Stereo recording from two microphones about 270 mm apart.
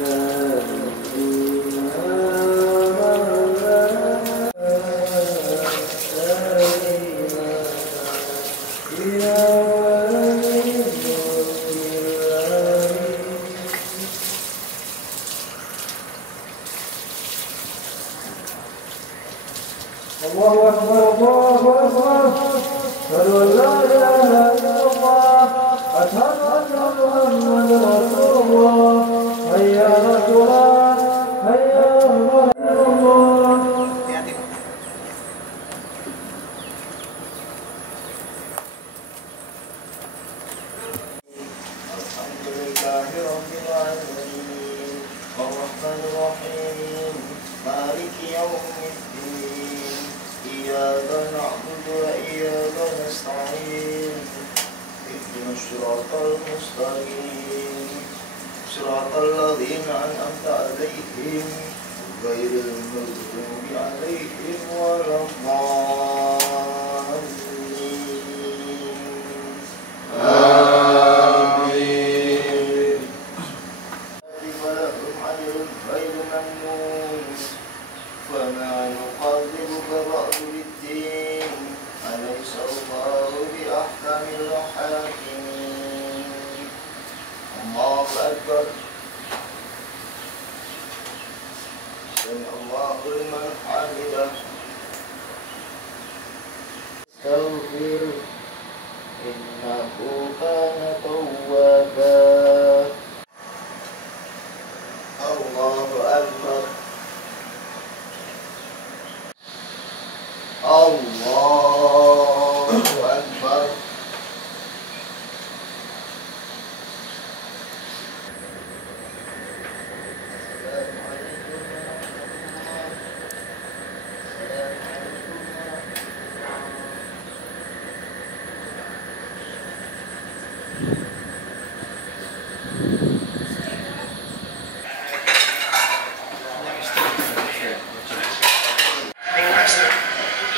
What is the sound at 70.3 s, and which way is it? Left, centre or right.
Chant, centre.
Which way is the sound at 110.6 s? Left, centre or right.
Left.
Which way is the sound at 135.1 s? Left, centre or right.
Centre.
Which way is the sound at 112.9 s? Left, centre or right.
Centre.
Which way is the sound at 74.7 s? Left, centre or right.
Centre.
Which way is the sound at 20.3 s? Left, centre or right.
Centre.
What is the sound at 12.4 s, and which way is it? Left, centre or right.
Raindrop, centre.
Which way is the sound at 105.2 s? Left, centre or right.
Left.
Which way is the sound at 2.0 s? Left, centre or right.
Centre.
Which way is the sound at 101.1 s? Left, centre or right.
Left.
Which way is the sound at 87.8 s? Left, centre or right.
Centre.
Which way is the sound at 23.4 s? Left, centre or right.
Centre.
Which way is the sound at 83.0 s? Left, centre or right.
Centre.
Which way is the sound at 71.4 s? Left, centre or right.
Centre.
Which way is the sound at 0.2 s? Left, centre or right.
Left.